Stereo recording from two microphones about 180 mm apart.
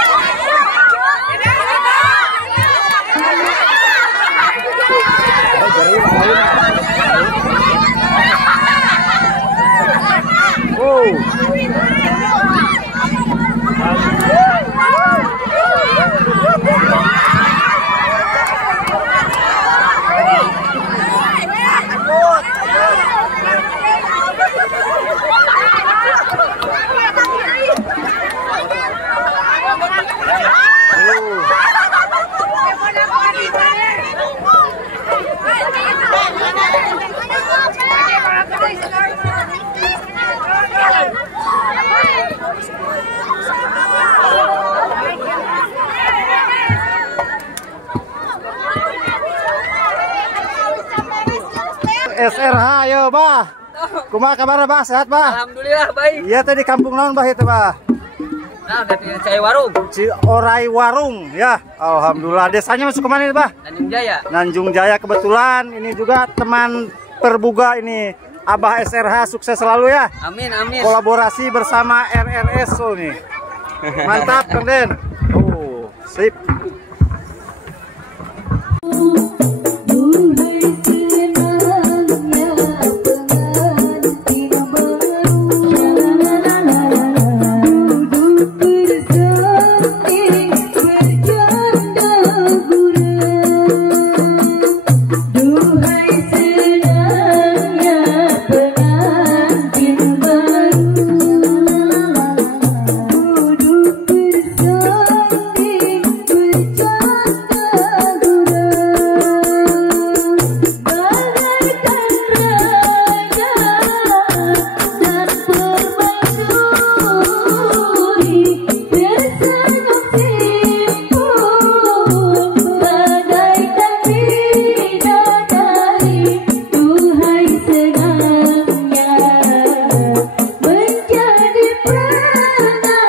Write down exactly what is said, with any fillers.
S R H, ayo bah. Kumaha kabar bah, sehat bah? Alhamdulillah baik. Iya tadi kampung naon bah itu bah? Nah, dari Ciai Warung. Ciorai Warung, ya. Alhamdulillah. Desanya masuk kemana itu bah? Nanjung Jaya. Nanjung Jaya kebetulan. Ini juga teman Perbuga ini. Abah S R H sukses selalu ya. Amin amin. Kolaborasi bersama R R S oh nih. Mantap Kang Den. Oh, sip.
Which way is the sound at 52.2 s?
15° right (ahead or behind).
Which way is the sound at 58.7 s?
10° left (ahead or behind).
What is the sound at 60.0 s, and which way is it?
Speech, 15° right (ahead or behind).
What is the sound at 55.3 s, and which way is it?
Speech, 5° left (ahead or behind).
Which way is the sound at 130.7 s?
50° right (ahead or behind).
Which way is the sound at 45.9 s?
50° right (ahead or behind).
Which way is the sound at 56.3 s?
15° right (ahead or behind).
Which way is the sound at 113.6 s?
25° right (ahead or behind).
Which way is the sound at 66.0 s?
10° right (ahead or behind).